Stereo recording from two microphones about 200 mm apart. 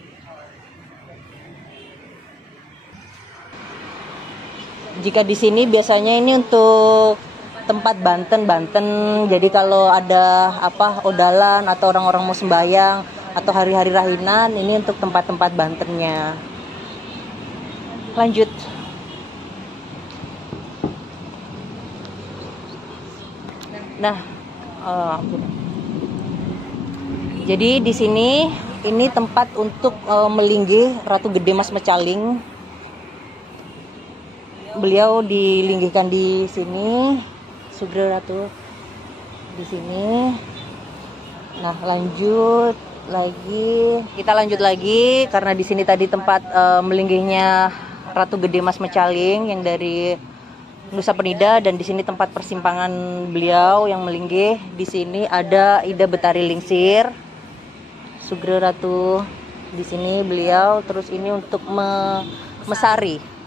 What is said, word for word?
Jika di sini biasanya ini untuk tempat Banten-Banten. Jadi kalau ada apa odalan atau orang-orang mau sembahyang atau hari-hari rahinan, ini untuk tempat-tempat Bantennya. Lanjut. Nah, oh, jadi di sini ini tempat untuk uh, melinggih Ratu Gede Mas Mecaling. Beliau dilinggihkan di sini, Sugeng Ratu di sini. Nah, lanjut lagi, kita lanjut lagi karena di sini tadi tempat uh, melinggihnya Ratu Gede Mas Mecaling yang dari Nusa Penida, dan di sini tempat persimpangan beliau yang melinggih. Di sini ada Ida Betari Lingsir, Sugeng Ratu di sini beliau. Terus ini untuk me mesari.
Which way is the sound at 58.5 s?
5° right (ahead or behind).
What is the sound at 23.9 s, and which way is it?
Speech, 5° left (ahead or behind).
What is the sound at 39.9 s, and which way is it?
Speech, 20° right (ahead or behind).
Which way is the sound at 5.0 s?
25° right (ahead or behind).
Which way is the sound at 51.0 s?
5° right (ahead or behind).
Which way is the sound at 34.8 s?
15° right (ahead or behind).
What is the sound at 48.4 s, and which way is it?
Speech, 5° right (ahead or behind).